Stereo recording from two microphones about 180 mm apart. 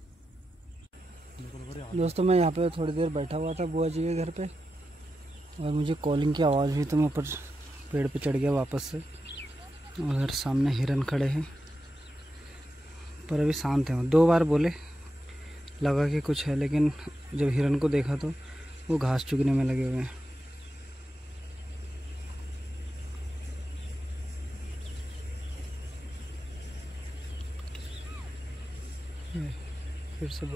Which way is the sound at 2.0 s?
35° right (ahead or behind).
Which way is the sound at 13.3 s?
Centre (ahead or behind).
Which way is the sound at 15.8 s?
Centre (ahead or behind).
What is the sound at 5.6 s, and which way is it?
Speech, 30° right (ahead or behind).